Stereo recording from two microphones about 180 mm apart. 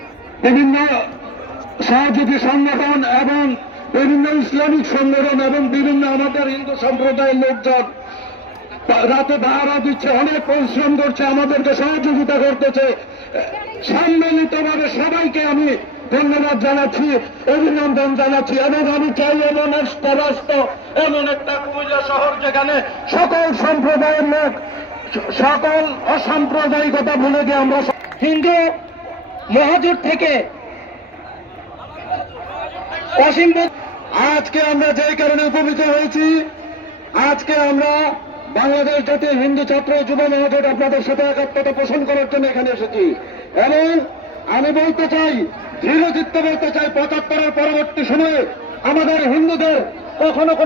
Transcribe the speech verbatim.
বিভিন্ন সহযোগী সংগঠন এবং বিভিন্ন ইসলামিক সংগঠন এবং বিভিন্ন আমাদের হিন্দু সম্প্রদায়ের লোকজন রাতে পাহারা দিচ্ছে, অনেক পরিশ্রম করছে, আমাদেরকে সহযোগিতা করতেছে। সম্মিলিতভাবে সবাইকে আমি ধন্যবাদ জানাচ্ছি, অভিনন্দন জানাচ্ছি এবং আমি চাই এমন একটা রাষ্ট্র, এমন একটা কুমিল্লা শহর যেখানে সকল সম্প্রদায়ের লোক, সকল অসাম্প্রদায়িকতা ভুলে গিয়ে আমরা হিন্দু মহাজোট থেকে অসীম। আজকে আমরা যেই কারণে উপনীত হয়েছি, আজকে আমরা বাংলাদেশ জাতীয় হিন্দু ছাত্র যুব মহাজোট আপনাদের সাথে একাত্মতা পোষণ করার জন্য এখানে এসেছি এবং আমি বলতে চাই, দৃঢ়চিত্তে বলতে চাই, পঁচাত্তরের পরবর্তী সময়ে আমাদের হিন্দুদের কখনো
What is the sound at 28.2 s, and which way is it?
A man's voice, 65° left (ahead or behind).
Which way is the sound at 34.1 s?
50° left (ahead or behind).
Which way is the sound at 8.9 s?
80° left.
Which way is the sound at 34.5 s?
50° left (ahead or behind).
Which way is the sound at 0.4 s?
75° left (ahead or behind).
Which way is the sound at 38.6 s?
75° left (ahead or behind).